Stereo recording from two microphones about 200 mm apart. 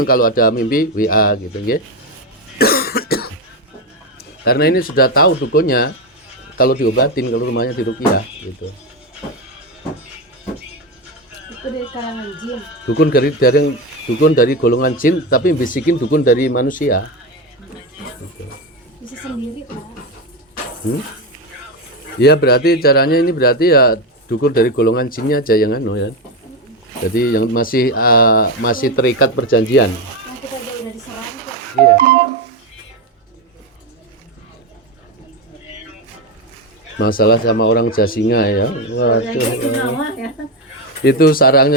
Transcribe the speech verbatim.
Kalau ada mimpi W A gitu ya. Karena ini sudah tahu dukunnya kalau diobatin, kalau rumahnya diruqyah gitu. Itu dari kalangan jin. Dukun dari dari dukun dari golongan jin, tapi bisikin dukun dari manusia. Gitu. Bisa sendiri Pak. Hmm? Ya berarti caranya ini berarti ya dukun dari golongan jinnya aja yang anu ya. Jadi yang masih uh, masih terikat perjanjian. Iya. Masalah sama orang Jasinga ya. Waduh. Itu sarangnya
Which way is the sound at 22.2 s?
55° left (ahead or behind).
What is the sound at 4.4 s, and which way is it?
Speech, 50° left (ahead or behind).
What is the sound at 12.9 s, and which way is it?
Speech, 50° left (ahead or behind).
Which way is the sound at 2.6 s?
50° left (ahead or behind).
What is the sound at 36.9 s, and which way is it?
A man's voice, 50° left (ahead or behind).